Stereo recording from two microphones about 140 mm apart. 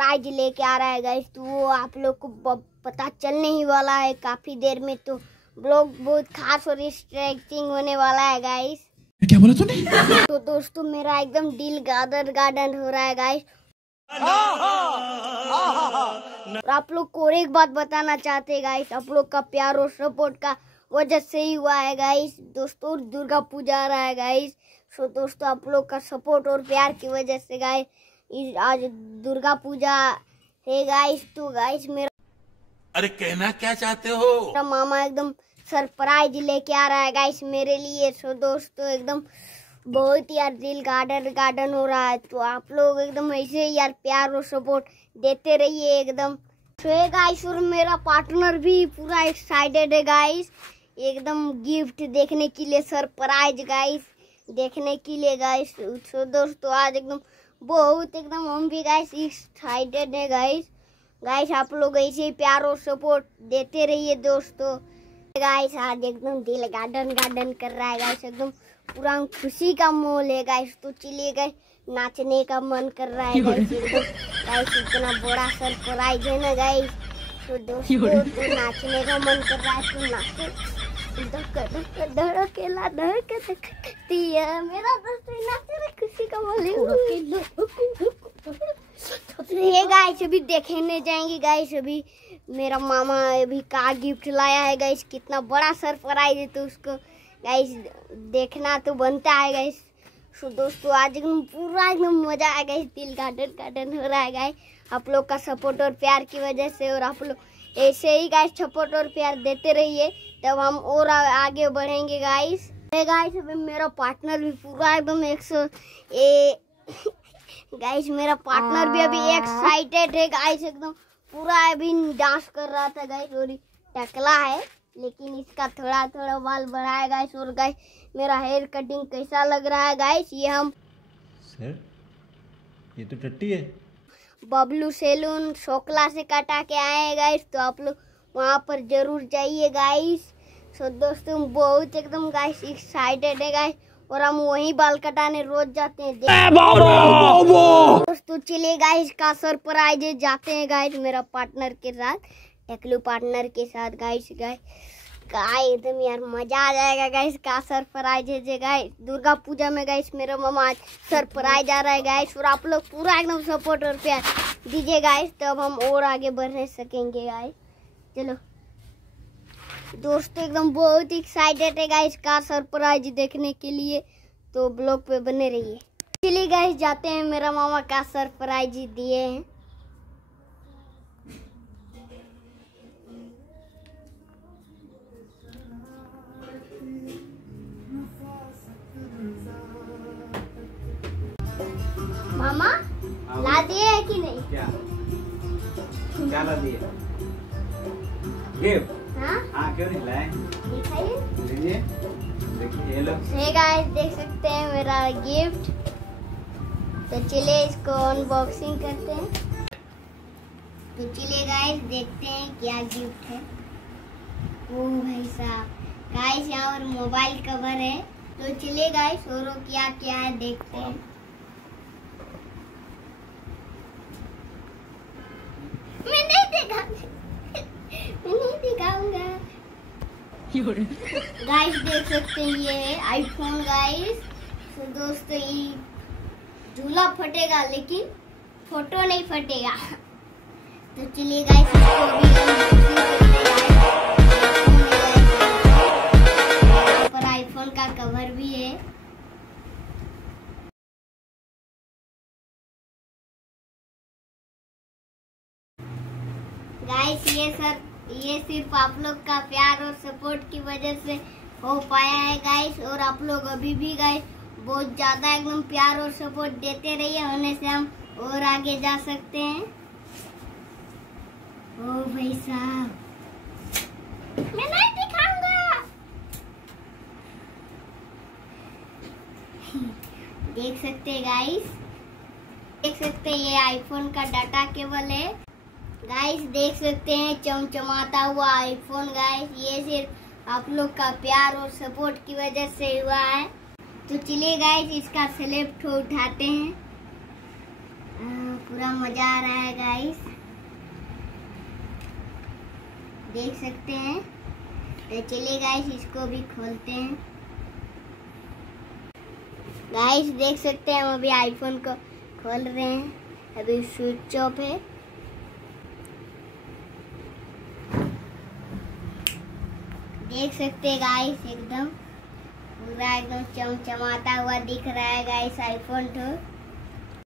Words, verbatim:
Prize लेके आ रहा है गाइस, तो वो आप लोग को पता चलने ही वाला है काफी देर में। तो ब्लॉग बहुत खास और इंटरेस्टिंग होने वाला है गाइस। क्या बोला तूने? तो दोस्तों मेरा एकदम दिल गार्डन गार्डन हो रहा है गाइस। और आप लोग को एक बात बताना चाहते हैं गाइस, आप लोग का प्यार और सपोर्ट का वजह से ही हुआ है गाइस। दोस्तों दुर्गा पूजा आ रहा है गाइस, सो दोस्तों आप लोग का सपोर्ट और प्यार की वजह से गाइस आज दुर्गा पूजा है गाइस। तो गाइस मेरा अरे कहना क्या चाहते हो? मेरा मामा एकदम सरप्राइज लेके आ रहा है गाइस मेरे लिए। सो दोस्तों एकदम बहुत ही यार दिल गार्डन गार्डन हो रहा है। तो आप लोग एकदम ऐसे ही यार प्यार और सपोर्ट देते रहिए एकदम। तो गाइस और मेरा पार्टनर भी पूरा एक्साइटेड है गाइस, एकदम गिफ्ट देखने के लिए, सरप्राइज गाइस देखने के लिए गाइस। तो दोस्तों आज एकदम बहुत एकदम हम भी गाइस एक्साइटेड है गाइस। गाइस आप लोग ऐसे ही प्यार और सपोर्ट देते रहिए दोस्तों। गाइस आज एकदम दिल गार्डन गार्डन कर रहा है गाइस, एकदम पूरा खुशी का माहौल है गाइस। तो चलिए गाइस नाचने का मन कर रहा है गाइस। गाइस इतना बड़ा सरप्राइज है ना गाइस, तो दोस्तों तो नाचने का मन कर रहा है। तो नाचो धड़केला धड़के सकती है मेरा दोस्त, नाचने खुशी का माहौल है गाइस। अभी देखने जाएंगे गाइस, अभी मेरा मामा अभी का गिफ्ट लाया है गाइस, कितना बड़ा सरप्राइज है। तो उसको गाइस देखना तो बनता है गाइस। सो दोस्तों आज एकदम पूरा एकदम मजा है गाइस, दिल गार्डन गार्डन हो रहा है गाइस आप लोग का सपोर्ट और प्यार की वजह से। और आप लोग ऐसे ही गाइस सपोर्ट और प्यार देते रहिए, तब हम और आगे बढ़ेंगे गाइस। गाइस अभी मेरा पार्टनर भी पूरा एकदम एक सौ ए गाइस मेरा पार्टनर भी अभी एक्साइटेड है गाइस, एकदम पूरा अभी डांस कर रहा था गाइस। और टकला है लेकिन इसका थोड़ा थोड़ा बाल बढ़ा है गाइस। और गाइस मेरा हेयर कटिंग कैसा लग रहा है गाइस, ये हम सर ये तो टट्टी है, बबलू सैलून शोकला से कटा के आए हैं गाइस। तो आप लोग वहाँ पर जरूर जाइए गाइस। सो दोस्तों बहुत एकदम गाइस एक्साइटेड है गाइस, और हम वहीं बाल कटाने रोज जाते हैं दोस्तों। चलिए गाइस का सरप्राइज जाते हैं गाइस मेरा पार्टनर के साथ, टकलू पार्टनर के साथ गाइस। गाइस गाइस एकदम यार मजा आ जाएगा गाइस, का सरप्राइज है गाइस दुर्गा पूजा में गाइस मेरा मामा आज सरप्राइज आ रहा है गाइस। और आप लोग पूरा एकदम सपोर्ट और प्यार दीजिए गाइस, तब हम और आगे बढ़ सकेंगे गाइस। चलो दोस्तों, एकदम बहुत एक्साइटेड है गाइस कार सरप्राइज देखने के लिए, तो ब्लॉग पे बने रहिए। चलिए गाइस जाते हैं, मेरा मामा का सरप्राइज दिए हैं। मामा ला दिए है कि नहीं? क्या क्या ला दिए? गिफ्ट? हाँ हाँ, क्यों नहीं लाए? दिखाइए। देखिए ये लो। हे गाइस देख सकते हैं मेरा गिफ्ट, तो चलिए इसको अनबॉक्सिंग करते हैं। तो चलिए गाइस देखते हैं क्या गिफ्ट है। ओ भाई साहब, गाइस यहाँ पर मोबाइल कवर है, तो चलिए गाइस और क्या क्या है देखते हैं। मैं नहीं देखा मैं नहीं दिखाऊंगा। गाइस देख सकते हैं ये है आईफोन गाइस। तो दोस्तों ये झूला फटेगा लेकिन फोटो नहीं फटेगा। तो चलिए गाइस इसको अभी यहाँ पर आईफोन का कवर भी है। गाइस ये सर ये सिर्फ आप लोग का प्यार और सपोर्ट की वजह से हो पाया है गाइस, और आप लोग अभी भी गाइस बहुत ज्यादा एकदम प्यार और सपोर्ट देते रहिए, होने से हम और आगे जा सकते हैं। ओ भाई साहब, मैं नहीं दिखाऊंगा। देख सकते हैं गाइस, देख सकते हैं ये आईफोन का डाटा केबल है गाइस। देख सकते हैं चमचमाता हुआ आईफोन गाइस, ये सिर्फ आप लोग का प्यार और सपोर्ट की वजह से हुआ है। तो चलिए गाइस इसका स्लिप उठाते हैं। आ, पूरा मजा आ रहा है गाइस, देख सकते हैं। तो चलिए गाइस इसको भी खोलते हैं। गाइस देख सकते हैं हम अभी आईफोन को खोल रहे हैं, अभी स्विच ऑफ है। देख सकते हैं गाइस एकदम पूरा एकदम चमचमाता हुआ दिख रहा है गाइस आईफोन तो।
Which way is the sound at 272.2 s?
10° left (ahead or behind).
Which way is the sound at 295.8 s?
60° left (ahead or behind).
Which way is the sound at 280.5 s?
10° left (ahead or behind).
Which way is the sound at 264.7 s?
15° left (ahead or behind).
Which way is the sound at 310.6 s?
20° left (ahead or behind).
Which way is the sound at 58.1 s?
15° right (ahead or behind).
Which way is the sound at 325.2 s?
15° left (ahead or behind).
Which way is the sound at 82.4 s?
10° left (ahead or behind).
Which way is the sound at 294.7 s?
15° left (ahead or behind).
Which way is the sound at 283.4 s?
10° left (ahead or behind).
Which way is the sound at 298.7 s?
55° left (ahead or behind).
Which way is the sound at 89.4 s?
Centre (ahead or behind).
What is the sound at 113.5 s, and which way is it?
A child's voice, 10° left (ahead or behind).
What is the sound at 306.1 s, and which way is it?
A child's voice, 55° left (ahead or behind).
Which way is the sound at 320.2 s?
10° left (ahead or behind).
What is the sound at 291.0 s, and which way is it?
A child's voice, 10° left (ahead or behind).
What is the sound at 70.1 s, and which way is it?
Speech, 5° right (ahead or behind).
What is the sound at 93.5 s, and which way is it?
A child's voice, centre (ahead or behind).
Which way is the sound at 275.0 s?
5° left (ahead or behind).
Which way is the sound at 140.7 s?
10° right (ahead or behind).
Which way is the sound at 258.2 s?
10° left (ahead or behind).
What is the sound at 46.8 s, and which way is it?
A child's voice, 5° right (ahead or behind).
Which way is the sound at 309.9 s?
35° left (ahead or behind).